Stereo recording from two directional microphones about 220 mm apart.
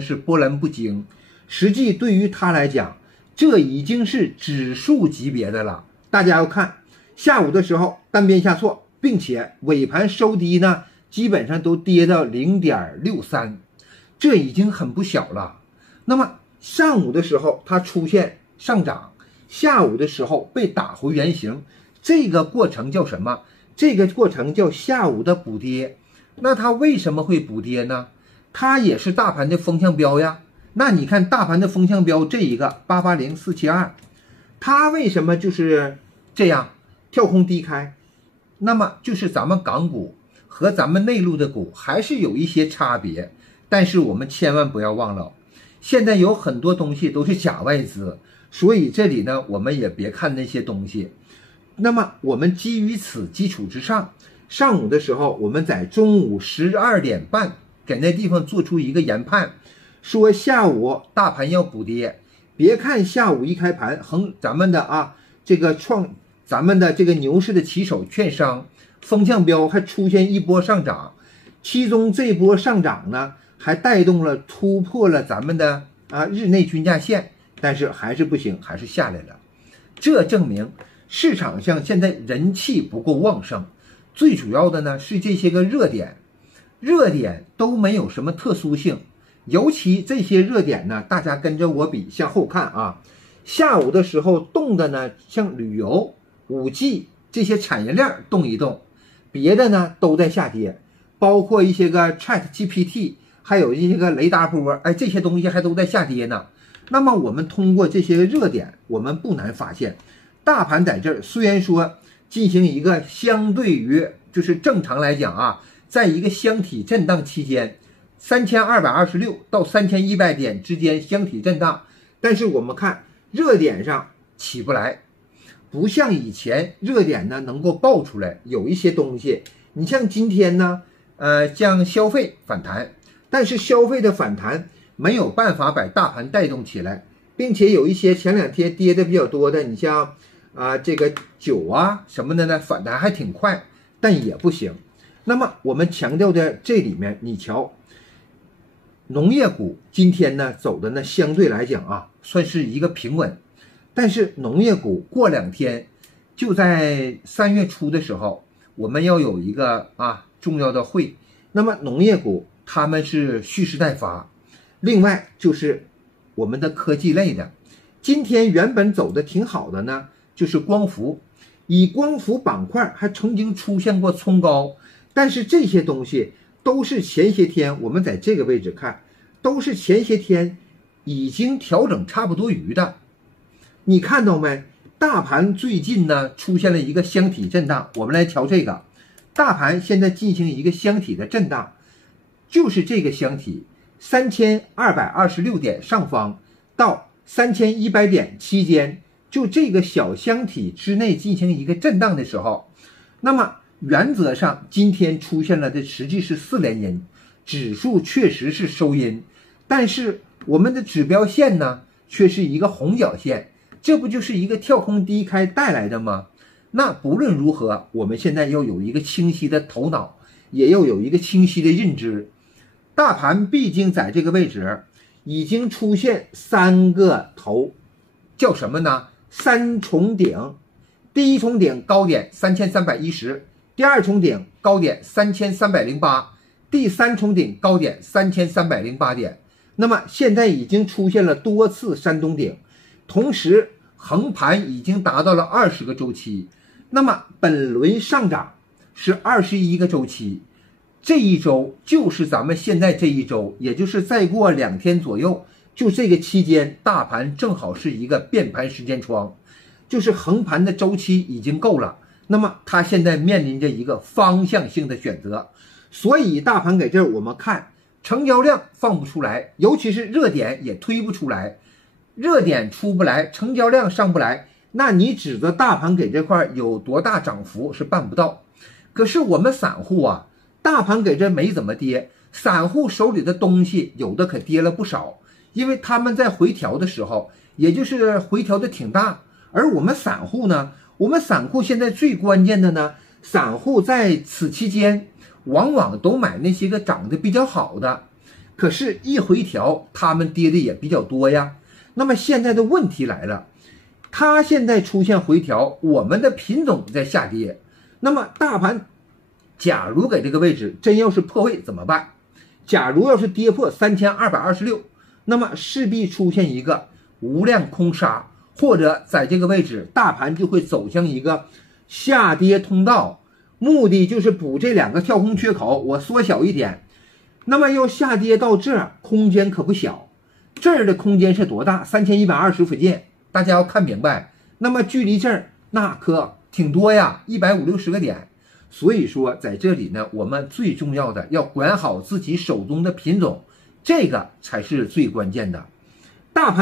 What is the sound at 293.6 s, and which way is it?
Speech, 10° right (ahead or behind).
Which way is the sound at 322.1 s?
10° right (ahead or behind).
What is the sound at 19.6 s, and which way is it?
Speech, 15° right (ahead or behind).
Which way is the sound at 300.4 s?
5° left (ahead or behind).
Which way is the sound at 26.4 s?
10° left (ahead or behind).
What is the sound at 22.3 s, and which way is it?
Speech, 5° left (ahead or behind).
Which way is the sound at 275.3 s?
10° right (ahead or behind).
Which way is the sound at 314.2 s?
10° left (ahead or behind).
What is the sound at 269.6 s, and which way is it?
Speech, 5° right (ahead or behind).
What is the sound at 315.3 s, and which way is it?
Speech, 10° right (ahead or behind).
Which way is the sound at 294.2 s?
5° left (ahead or behind).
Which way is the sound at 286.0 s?
5° left (ahead or behind).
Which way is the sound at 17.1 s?
10° right (ahead or behind).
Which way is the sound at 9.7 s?
10° right (ahead or behind).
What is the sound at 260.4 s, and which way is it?
Speech, 5° left (ahead or behind).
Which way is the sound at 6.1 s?
10° right (ahead or behind).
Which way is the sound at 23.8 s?
10° right (ahead or behind).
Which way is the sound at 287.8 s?
10° left (ahead or behind).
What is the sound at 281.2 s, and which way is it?
Speech, 5° left (ahead or behind).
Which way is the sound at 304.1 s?
10° right (ahead or behind).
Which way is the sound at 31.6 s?
10° right (ahead or behind).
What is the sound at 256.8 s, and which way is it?
Speech, 5° left (ahead or behind).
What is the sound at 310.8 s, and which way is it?
Speech, 10° right (ahead or behind).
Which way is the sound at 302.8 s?
10° left (ahead or behind).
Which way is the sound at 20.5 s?
Centre (ahead or behind).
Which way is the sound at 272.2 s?
5° left (ahead or behind).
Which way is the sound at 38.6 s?
Centre (ahead or behind).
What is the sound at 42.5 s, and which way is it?
Speech, 5° left (ahead or behind).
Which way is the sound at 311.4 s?
5° left (ahead or behind).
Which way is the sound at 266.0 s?
10° right (ahead or behind).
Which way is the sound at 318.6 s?
10° left (ahead or behind).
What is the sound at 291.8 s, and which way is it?
Speech, 5° left (ahead or behind).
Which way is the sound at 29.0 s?
5° left (ahead or behind).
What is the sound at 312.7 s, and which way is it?
Speech, 10° right (ahead or behind).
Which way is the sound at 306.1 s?
10° left (ahead or behind).